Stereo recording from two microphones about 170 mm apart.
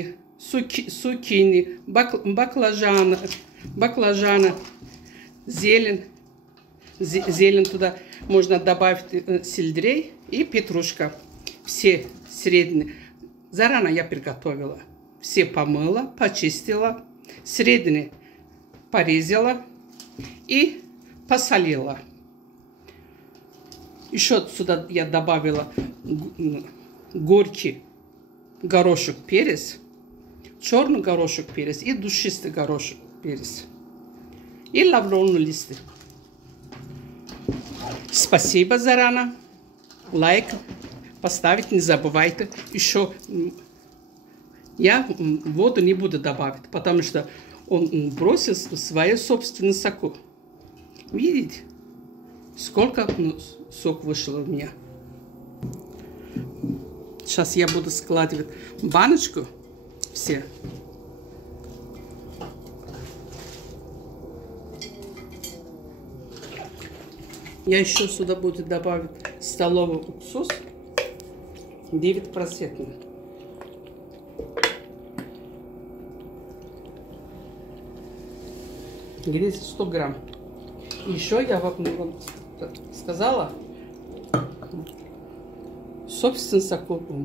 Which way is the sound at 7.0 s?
55° right (ahead or behind).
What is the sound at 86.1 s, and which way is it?
A woman's voice, 25° right (ahead or behind).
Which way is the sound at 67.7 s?
55° right (ahead or behind).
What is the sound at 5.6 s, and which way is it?
Speech, 55° right (ahead or behind).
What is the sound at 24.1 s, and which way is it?
Speech, 50° right (ahead or behind).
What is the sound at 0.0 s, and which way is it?
Speech, 55° right (ahead or behind).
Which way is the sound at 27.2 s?
55° right (ahead or behind).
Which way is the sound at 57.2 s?
75° right (ahead or behind).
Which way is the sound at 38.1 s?
45° right (ahead or behind).